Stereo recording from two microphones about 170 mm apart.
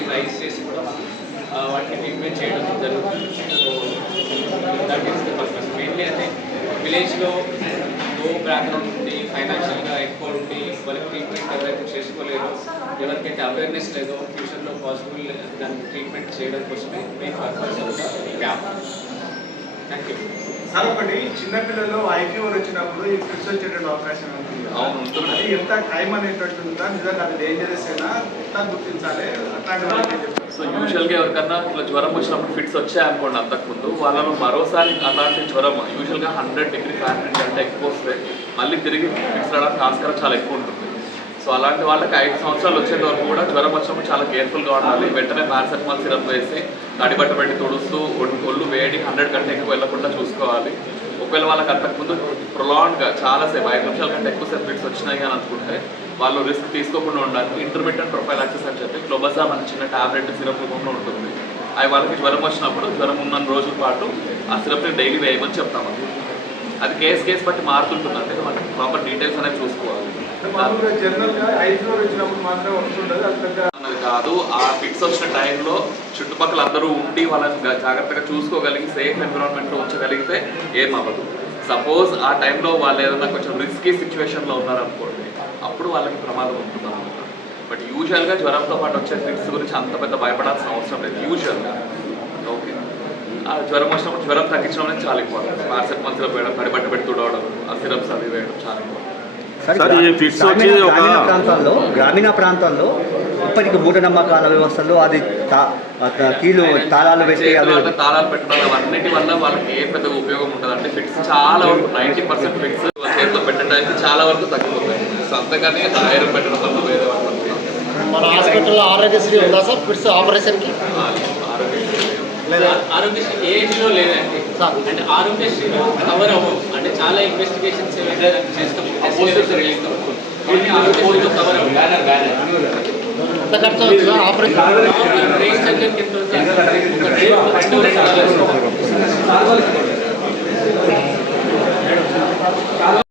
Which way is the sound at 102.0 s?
80° left.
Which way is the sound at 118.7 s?
40° right (ahead or behind).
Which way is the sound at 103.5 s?
90° left.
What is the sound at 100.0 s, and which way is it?
A man's voice, 15° left (ahead or behind).